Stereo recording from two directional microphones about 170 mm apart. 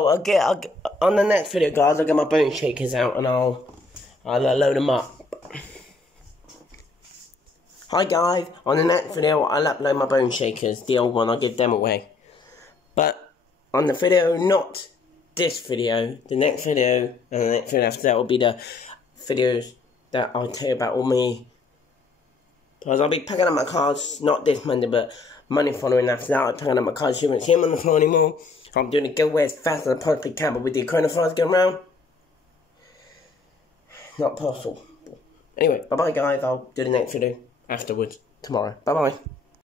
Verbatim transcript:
I'll get, I'll get on the next video, guys. I'll get my bone shakers out and I'll, I'll uh, load them up. Hi guys. On the next video, I'll upload my bone shakers. The old one, I'll give them away. But on the video, not this video, the next video, and the next video after that will be the videos that I'll tell you about all me. Because I'll be packing up my cards, not this Monday, but Monday following after that. I'll be packing up my cards. You won't see them on the floor anymore. I'm doing a giveaway as fast as I possibly can, but with the coronavirus going around, not possible. Anyway, bye bye guys. I'll do the next video afterwards tomorrow. Bye bye.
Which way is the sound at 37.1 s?
55° left (ahead or behind).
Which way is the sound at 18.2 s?
30° left (ahead or behind).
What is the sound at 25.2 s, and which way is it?
Speech, 20° left (ahead or behind).